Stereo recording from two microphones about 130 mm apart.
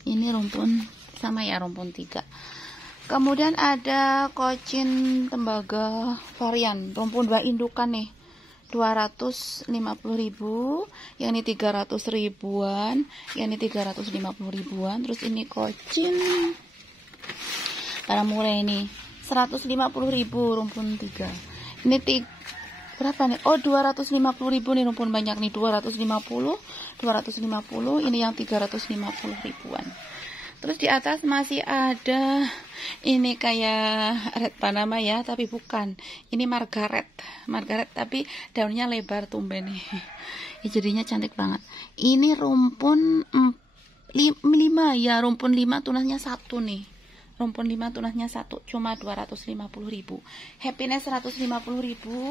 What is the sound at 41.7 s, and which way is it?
A woman's voice, 30° left (ahead or behind).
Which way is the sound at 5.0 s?
10° left (ahead or behind).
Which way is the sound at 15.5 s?
25° right (ahead or behind).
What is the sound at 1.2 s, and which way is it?
Speech, 5° right (ahead or behind).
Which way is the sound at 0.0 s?
30° left (ahead or behind).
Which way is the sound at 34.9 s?
Centre (ahead or behind).